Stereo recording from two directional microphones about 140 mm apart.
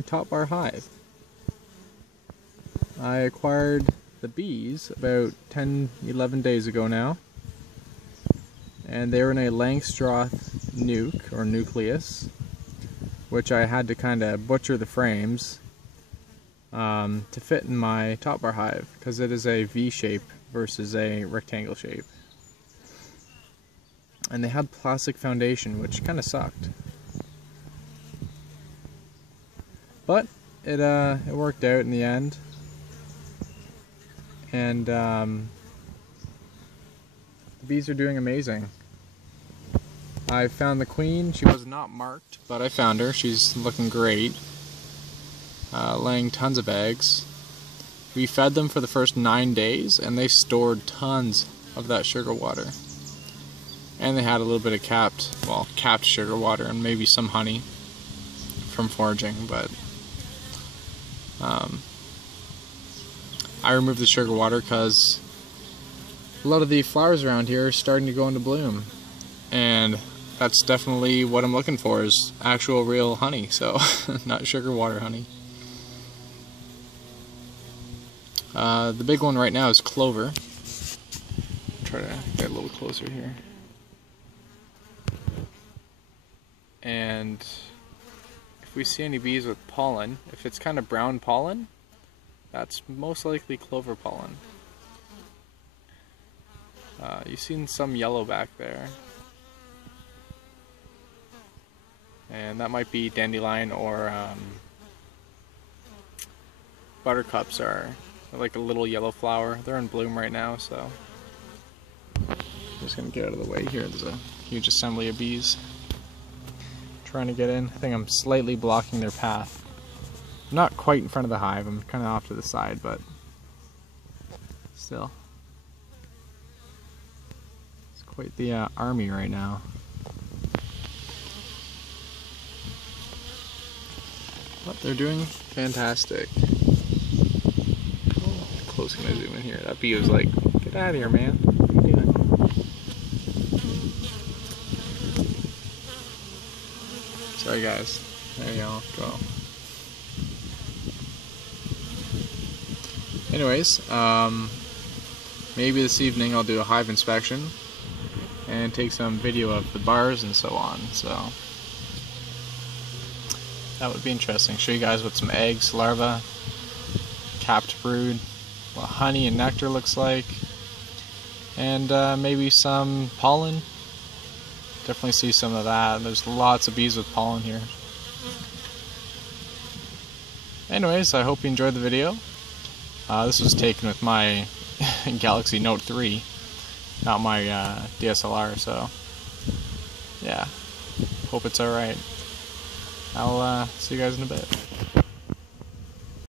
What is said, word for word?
top our hive. I acquired the bees about ten, eleven days ago now, and they were in a Langstroth nuke, or nucleus, which I had to kind of butcher the frames um, to fit in my top bar hive, because it is a V shape versus a rectangle shape. And they had plastic foundation, which kind of sucked. But it uh, it worked out in the end, and um, the bees are doing amazing. I found the queen. She was not marked, but I found her. She's looking great, uh, laying tons of eggs. We fed them for the first nine days, and they stored tons of that sugar water. And they had a little bit of capped, well, capped sugar water and maybe some honey from foraging, but um, I removed the sugar water because a lot of the flowers around here are starting to go into bloom, and that's definitely what I'm looking for, is actual real honey, so not sugar water honey. Uh, the big one right now is clover. Try to get a little closer here. And if we see any bees with pollen, if it's kind of brown pollen, that's most likely clover pollen. Uh, you've seen some yellow back there. And that might be dandelion, or um, buttercups are like a little yellow flower. They're in bloom right now, so I'm just gonna get out of the way here. There's a huge assembly of bees trying to get in. I think I'm slightly blocking their path. I'm not quite in front of the hive, I'm kind of off to the side, but still. It's quite the uh, army right now. But they're doing fantastic. Oh, close can I zoom in here? That bee was like, get out of here, man. What are you doing? Sorry guys, there you go, go. Anyways, um, maybe this evening I'll do a hive inspection and take some video of the bars and so on, so that would be interesting. Show you guys what some eggs, larvae, capped brood, what honey and nectar looks like, and uh, maybe some pollen. Definitely see some of that. There's lots of bees with pollen here. Anyways, I hope you enjoyed the video. Uh, this was taken with my Galaxy Note three, not my uh, D S L R, so yeah, hope it's alright. I'll uh, see you guys in a bit.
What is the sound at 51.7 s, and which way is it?
Speech, 15° right (ahead or behind).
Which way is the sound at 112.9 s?
15° left (ahead or behind).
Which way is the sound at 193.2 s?
10° left (ahead or behind).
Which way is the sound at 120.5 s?
5° right (ahead or behind).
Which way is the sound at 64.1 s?
5° right (ahead or behind).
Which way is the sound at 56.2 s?
5° right (ahead or behind).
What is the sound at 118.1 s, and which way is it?
Speech, 25° left (ahead or behind).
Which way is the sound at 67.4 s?
50° right (ahead or behind).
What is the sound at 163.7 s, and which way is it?
Speech, 10° left (ahead or behind).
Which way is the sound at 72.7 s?
5° right (ahead or behind).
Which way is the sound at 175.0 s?
20° left (ahead or behind).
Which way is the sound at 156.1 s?
15° left (ahead or behind).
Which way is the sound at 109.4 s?
15° right (ahead or behind).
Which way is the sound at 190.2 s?
10° left (ahead or behind).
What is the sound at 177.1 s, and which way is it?
Speech, 5° left (ahead or behind).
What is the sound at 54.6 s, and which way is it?
Speech, 5° right (ahead or behind).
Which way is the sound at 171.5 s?
15° left (ahead or behind).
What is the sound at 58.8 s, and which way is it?
Speech, 10° right (ahead or behind).